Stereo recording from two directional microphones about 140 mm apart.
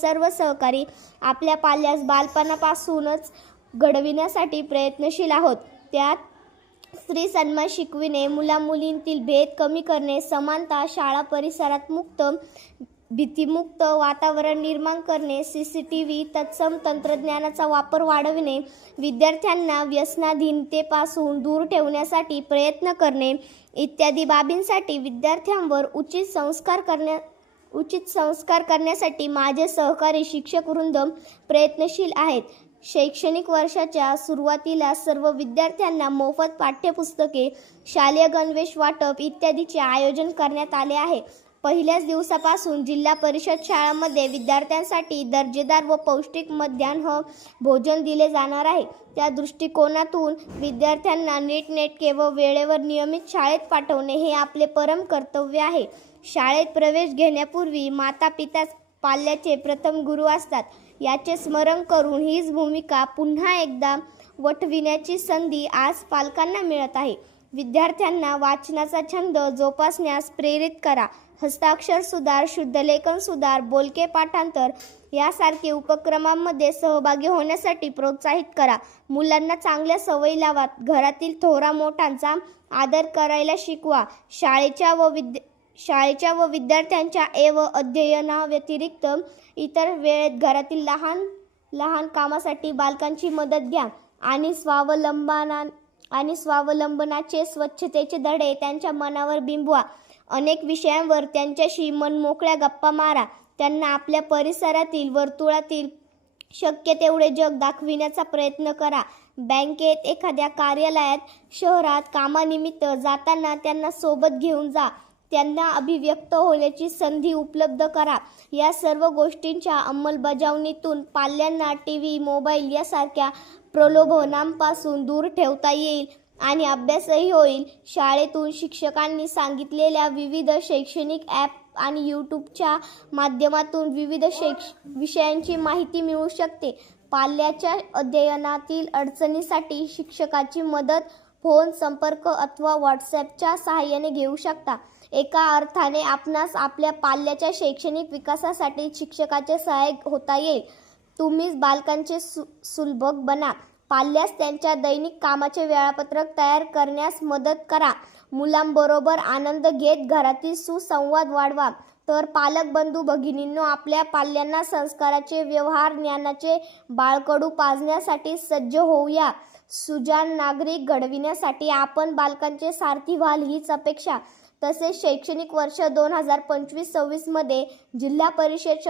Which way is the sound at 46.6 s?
55° right (ahead or behind).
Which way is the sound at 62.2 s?
55° right (ahead or behind).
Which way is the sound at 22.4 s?
50° right (ahead or behind).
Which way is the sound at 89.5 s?
50° right (ahead or behind).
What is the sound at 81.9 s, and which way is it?
A woman's voice, 55° right (ahead or behind).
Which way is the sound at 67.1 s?
55° right (ahead or behind).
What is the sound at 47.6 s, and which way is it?
Child singing, 50° right (ahead or behind).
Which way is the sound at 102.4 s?
55° right (ahead or behind).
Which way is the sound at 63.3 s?
60° right (ahead or behind).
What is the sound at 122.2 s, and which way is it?
A child's voice, 30° right (ahead or behind).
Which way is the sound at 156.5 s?
35° right (ahead or behind).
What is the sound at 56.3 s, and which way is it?
A woman's voice, 50° right (ahead or behind).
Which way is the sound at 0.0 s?
50° right (ahead or behind).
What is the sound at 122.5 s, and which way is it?
A woman's voice, 45° right (ahead or behind).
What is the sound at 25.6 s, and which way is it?
A woman's voice, 40° right (ahead or behind).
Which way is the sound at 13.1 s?
55° right (ahead or behind).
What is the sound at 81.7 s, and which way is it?
A child's voice, 40° right (ahead or behind).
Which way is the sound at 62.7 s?
55° right (ahead or behind).